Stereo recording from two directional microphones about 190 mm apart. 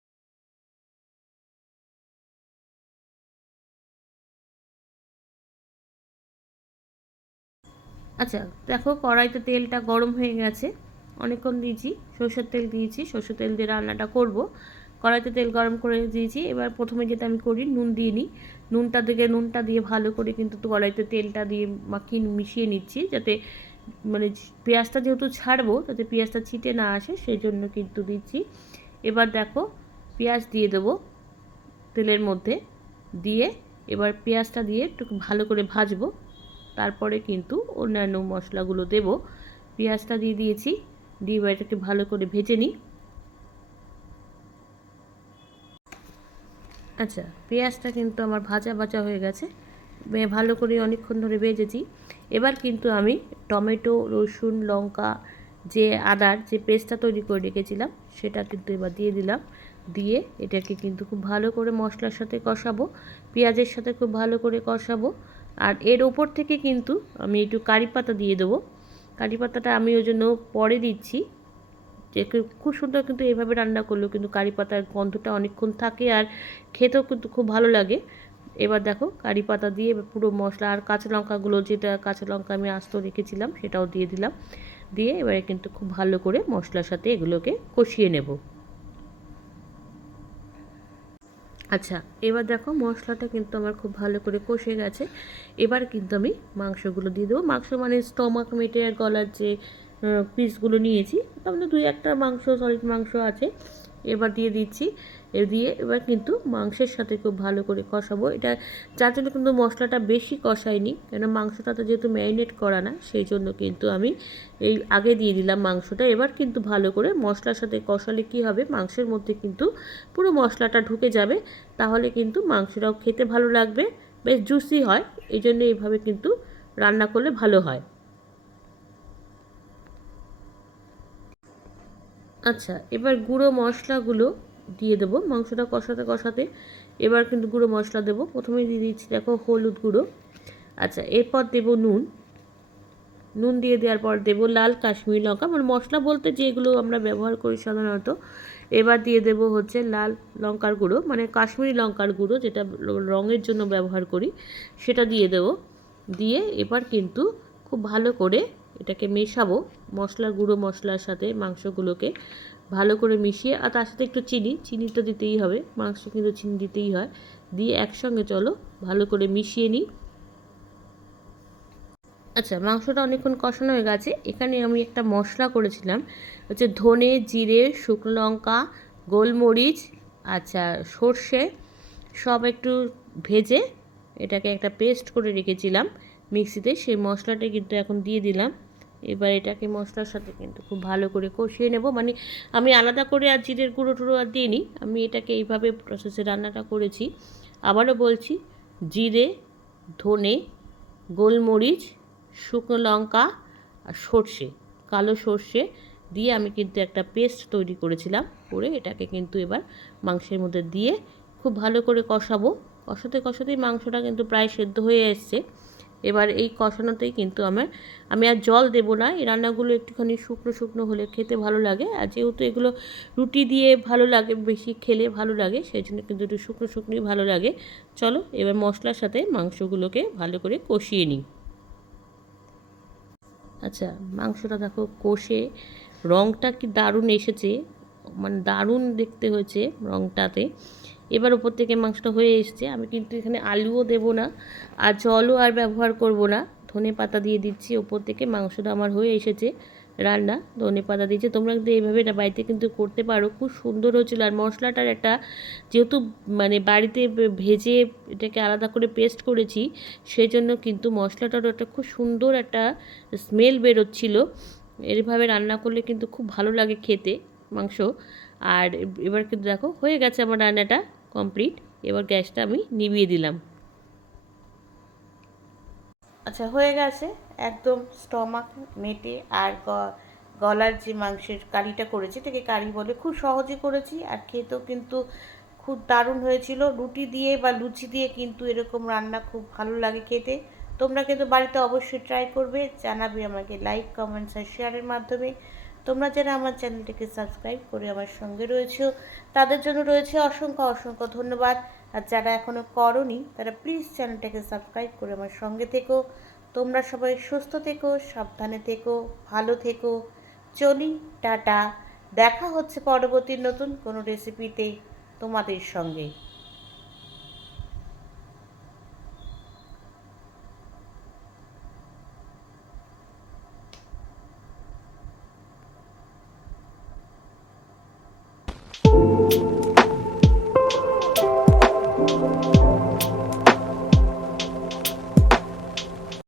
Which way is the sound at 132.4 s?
20° right (ahead or behind).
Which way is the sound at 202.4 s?
30° right (ahead or behind).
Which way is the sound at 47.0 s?
20° right (ahead or behind).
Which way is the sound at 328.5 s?
Centre (ahead or behind).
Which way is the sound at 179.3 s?
15° right (ahead or behind).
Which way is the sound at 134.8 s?
20° right (ahead or behind).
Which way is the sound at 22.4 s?
15° right (ahead or behind).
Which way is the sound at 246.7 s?
15° right (ahead or behind).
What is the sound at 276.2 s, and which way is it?
Speech, 15° right (ahead or behind).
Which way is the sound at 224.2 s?
25° right (ahead or behind).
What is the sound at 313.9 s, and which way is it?
A woman's voice, 15° right (ahead or behind).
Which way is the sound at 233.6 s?
20° right (ahead or behind).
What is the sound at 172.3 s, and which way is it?
A woman's voice, 20° right (ahead or behind).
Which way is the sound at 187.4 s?
30° right (ahead or behind).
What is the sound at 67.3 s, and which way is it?
A woman's voice, 20° right (ahead or behind).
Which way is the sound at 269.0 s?
25° right (ahead or behind).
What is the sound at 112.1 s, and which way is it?
Speech, 20° right (ahead or behind).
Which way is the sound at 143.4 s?
15° right (ahead or behind).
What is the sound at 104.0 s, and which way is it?
Speech, 20° right (ahead or behind).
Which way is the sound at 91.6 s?
15° right (ahead or behind).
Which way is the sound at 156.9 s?
20° right (ahead or behind).